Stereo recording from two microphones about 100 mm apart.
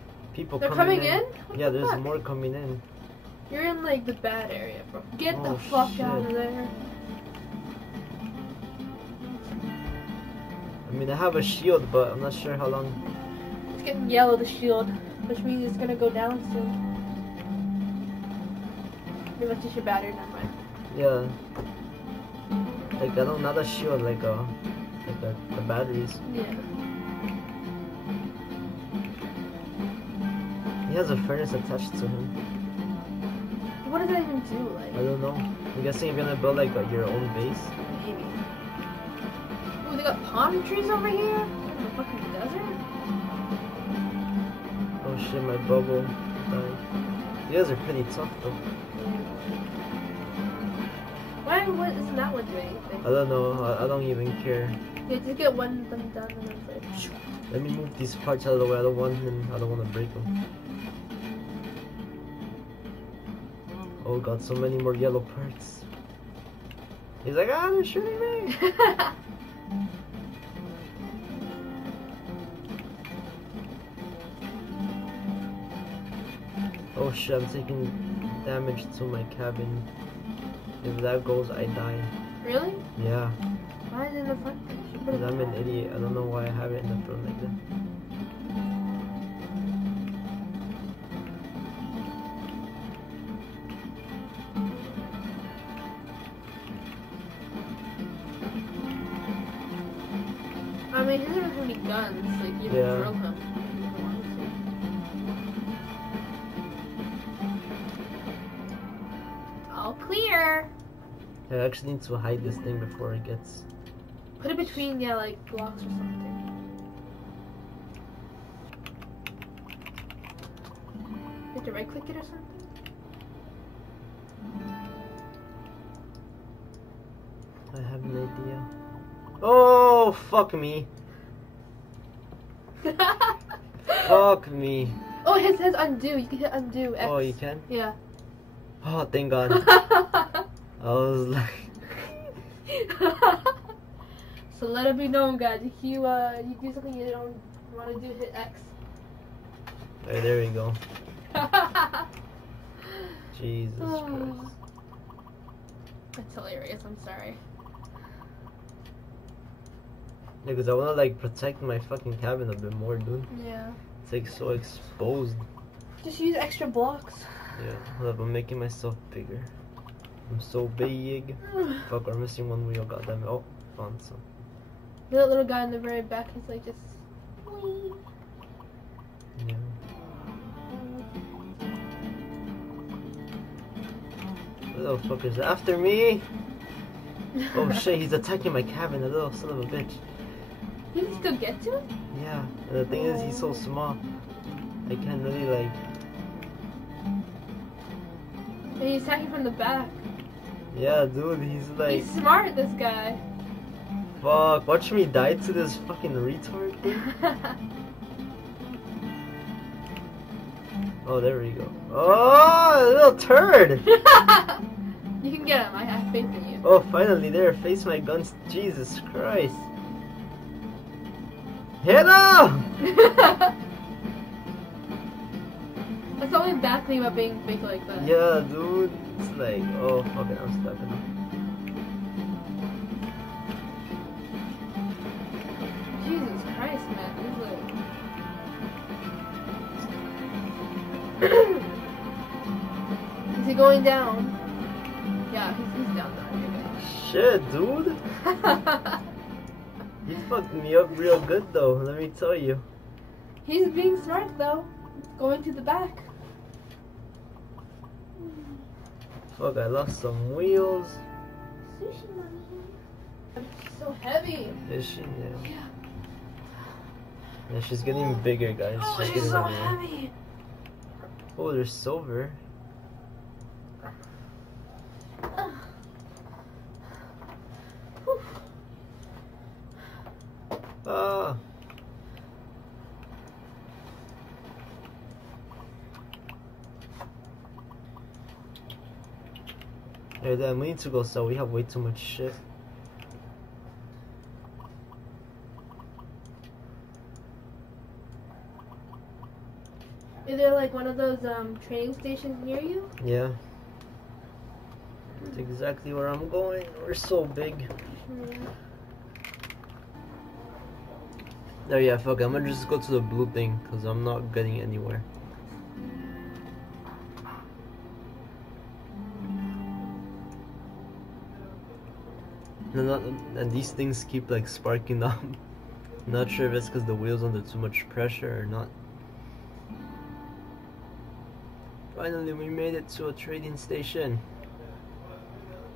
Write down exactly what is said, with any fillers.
people They're coming, coming in. in? Yeah, the there's fuck? more coming in. You're in like the bad area, bro. Get oh, the fuck shit. out of there. I mean, I have a shield, but I'm not sure how long. It's getting yellow, the shield, which means it's gonna go down soon. You're about to shoot battery, never mind. Yeah. Like, I don't, not a shield, like a, like a, the batteries. Yeah. He has a furnace attached to him. What does that even do? Like, I don't know. I'm guessing you're gonna build like a, your own base. Maybe. Oh, they got palm trees over here? In the fucking desert? Oh shit, my bubble died. You guys are pretty tough though. Why what, isn't that one doing anything? I don't know, I, I don't even care. Yeah, just get one of them done and then it's like... Let me move these parts out of the way, I don't want them, I don't want to break them. Oh god, so many more yellow parts. He's like, ah, they're shooting me! Oh shit, I'm taking damage to my cabin. If that goes, I die. Really? Yeah. Why is it in the front? Because I'm an idiot. I don't know why I have it in the front like that. I mean, he doesn't have any guns. Like, you yeah. can drill him. All clear. I actually need to hide this thing before it gets... Put it between, yeah, like, blocks or something. You have to right-click it or something? I have an idea. Oh, fuck me. Fuck me. Oh, it says undo. You can hit undo. X. Oh, you can? Yeah. Oh, thank God. I was like... So let it be known, guys. If you, uh, you do something you don't want to do, hit X. Alright, there we go. Jesus oh. Christ. That's hilarious, I'm sorry. Yeah, because I want to, like, protect my fucking cabin a bit more, dude. Yeah. It's, like, so exposed. Just use extra blocks. Yeah, hold up, I'm making myself bigger. I'm so big. Fuck, we're missing one wheel, goddammit. Oh, found some. That little guy in the very back, he's like just... What the fuck is after me? Oh shit, he's attacking my cabin, a little son of a bitch. Did he still get to it? Yeah, the thing oh. is he's so small. I can't really like... And he's attacking from the back. Yeah, dude, he's like... He's smart, this guy. Fuck, watch me die to this fucking retard thing. Oh, there we go. Oh, a little turd! You can get him, I have faith in you. Oh, finally, there, face my guns. Jesus Christ. Hit him! That's the only bad thing about being big like that. Yeah, dude. It's like, oh, okay, I'm stuck in it. Jesus Christ, man. He's like... Is he going down? Yeah, he's, he's down there. Shit, dude. He fucked me up real good, though, let me tell you. He's being smart, though. Going to the back. Fuck, I lost some wheels. Sushi mommy. She's so heavy. Is she? Yeah. Yeah. Yeah, she's getting bigger, guys. Oh, she's, she's getting so bigger. heavy. Oh, there's silver. Uh. Ah. Hey, then we need to go sell. We have way too much shit. Is there like one of those um training stations near you? Yeah. That's exactly where I'm going. We're so big. Mm. Oh yeah, fuck, I'm gonna just go to the blue thing because I'm not getting anywhere. And, not, and these things keep like sparking up. Not sure if it's because the wheel's under too much pressure or not. Finally, we made it to a trading station.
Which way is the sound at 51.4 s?
20° right (ahead or behind).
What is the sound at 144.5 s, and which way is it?
Speech, 15° right (ahead or behind).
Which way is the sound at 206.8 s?
15° right (ahead or behind).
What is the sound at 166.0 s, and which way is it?
Speech, 15° right (ahead or behind).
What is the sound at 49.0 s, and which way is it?
Music, centre (ahead or behind).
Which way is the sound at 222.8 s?
20° right (ahead or behind).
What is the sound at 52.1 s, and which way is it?
Speech, 20° right (ahead or behind).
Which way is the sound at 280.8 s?
15° left (ahead or behind).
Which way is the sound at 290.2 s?
15° left (ahead or behind).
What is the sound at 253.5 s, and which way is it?
A woman's voice, 20° right (ahead or behind).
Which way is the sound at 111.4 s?
10° left (ahead or behind).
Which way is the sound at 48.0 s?
5° left (ahead or behind).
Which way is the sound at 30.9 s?
10° left (ahead or behind).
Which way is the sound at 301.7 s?
20° right (ahead or behind).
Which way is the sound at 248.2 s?
20° right (ahead or behind).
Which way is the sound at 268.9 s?
15° right (ahead or behind).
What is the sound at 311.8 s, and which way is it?
Speech, centre (ahead or behind).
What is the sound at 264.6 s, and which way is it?
Speech, 10° left (ahead or behind).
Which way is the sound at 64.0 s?
15° left (ahead or behind).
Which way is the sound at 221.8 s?
15° left (ahead or behind).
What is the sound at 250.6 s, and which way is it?
Speech, 15° left (ahead or behind).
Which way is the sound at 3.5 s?
15° right (ahead or behind).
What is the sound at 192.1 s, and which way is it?
Speech, 15° left (ahead or behind).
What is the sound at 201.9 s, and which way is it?
A woman's voice, 20° right (ahead or behind).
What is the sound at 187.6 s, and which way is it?
Speech, 10° left (ahead or behind).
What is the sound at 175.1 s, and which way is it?
A woman's voice, 20° right (ahead or behind).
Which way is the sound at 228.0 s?
15° left (ahead or behind).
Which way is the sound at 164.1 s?
10° left (ahead or behind).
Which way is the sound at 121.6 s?
20° right (ahead or behind).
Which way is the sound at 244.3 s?
Centre (ahead or behind).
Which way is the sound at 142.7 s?
20° right (ahead or behind).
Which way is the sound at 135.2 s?
25° right (ahead or behind).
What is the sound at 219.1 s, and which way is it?
Speech, centre (ahead or behind).